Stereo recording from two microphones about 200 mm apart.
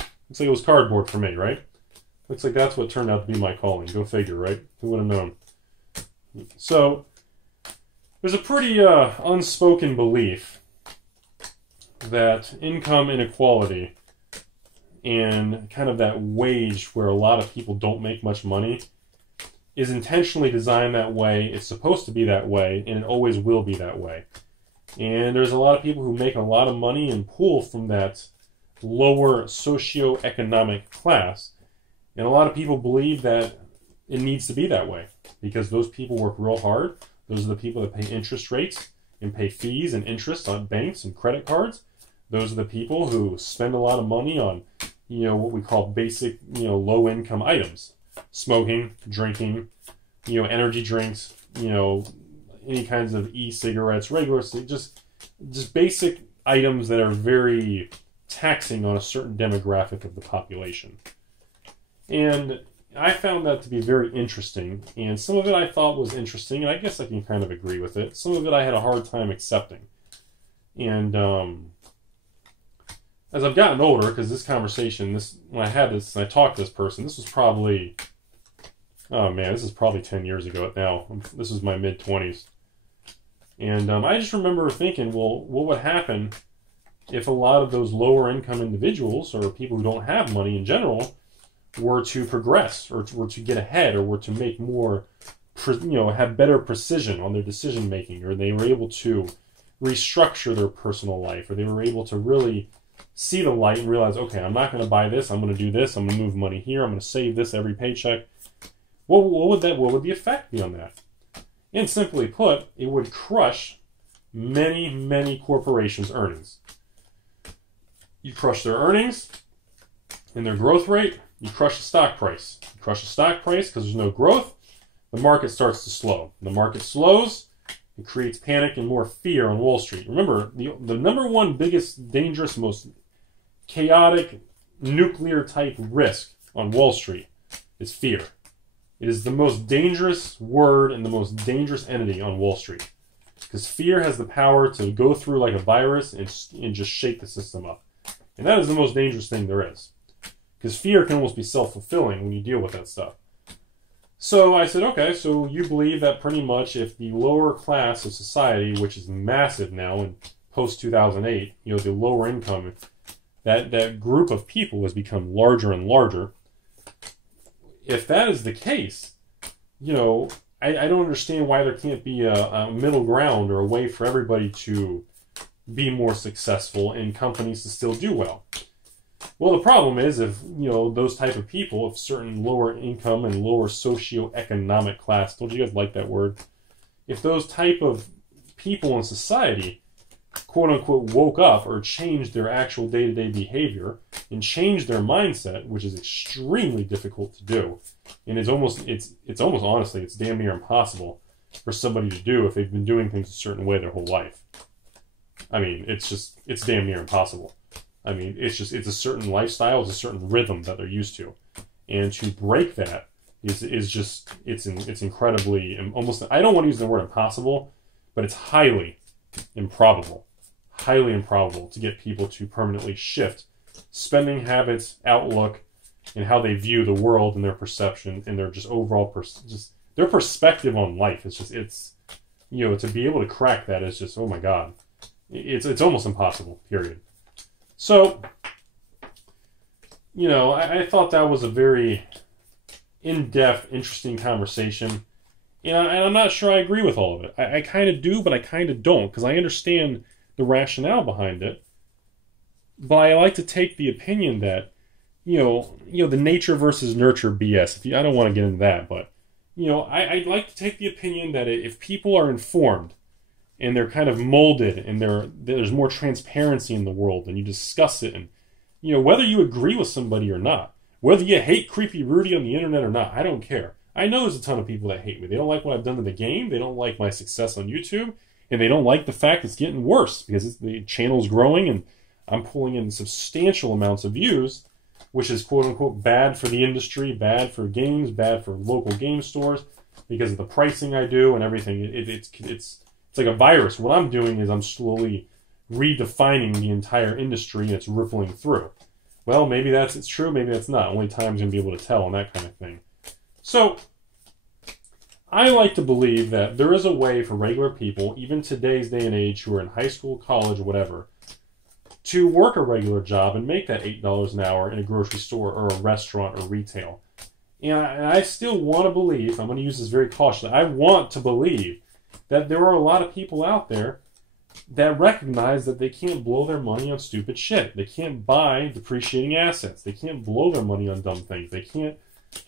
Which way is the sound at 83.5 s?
50° right (ahead or behind).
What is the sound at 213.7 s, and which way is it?
Speech, 50° right (ahead or behind).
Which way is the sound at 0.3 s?
50° right (ahead or behind).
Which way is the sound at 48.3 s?
50° right (ahead or behind).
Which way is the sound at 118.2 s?
50° right (ahead or behind).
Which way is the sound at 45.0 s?
50° right (ahead or behind).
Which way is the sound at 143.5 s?
50° right (ahead or behind).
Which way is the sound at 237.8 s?
50° right (ahead or behind).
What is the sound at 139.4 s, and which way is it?
Speech, 50° right (ahead or behind).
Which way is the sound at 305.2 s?
45° right (ahead or behind).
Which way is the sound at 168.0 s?
50° right (ahead or behind).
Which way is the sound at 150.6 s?
50° right (ahead or behind).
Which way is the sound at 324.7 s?
45° right (ahead or behind).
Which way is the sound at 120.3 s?
50° right (ahead or behind).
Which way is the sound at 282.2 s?
50° right (ahead or behind).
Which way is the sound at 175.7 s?
50° right (ahead or behind).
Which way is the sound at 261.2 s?
50° right (ahead or behind).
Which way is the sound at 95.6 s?
50° right (ahead or behind).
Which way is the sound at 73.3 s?
50° right (ahead or behind).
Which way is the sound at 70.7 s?
50° right (ahead or behind).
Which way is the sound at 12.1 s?
50° right (ahead or behind).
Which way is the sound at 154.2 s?
50° right (ahead or behind).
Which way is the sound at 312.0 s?
50° right (ahead or behind).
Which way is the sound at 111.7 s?
50° right (ahead or behind).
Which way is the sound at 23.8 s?
50° right (ahead or behind).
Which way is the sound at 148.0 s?
25° right (ahead or behind).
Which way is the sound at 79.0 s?
50° right (ahead or behind).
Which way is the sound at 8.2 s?
50° right (ahead or behind).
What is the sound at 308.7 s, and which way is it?
Speech, 50° right (ahead or behind).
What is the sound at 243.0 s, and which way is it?
Speech, 50° right (ahead or behind).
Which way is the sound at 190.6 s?
50° right (ahead or behind).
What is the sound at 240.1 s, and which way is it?
Speech, 50° right (ahead or behind).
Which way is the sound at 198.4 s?
50° right (ahead or behind).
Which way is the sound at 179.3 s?
50° right (ahead or behind).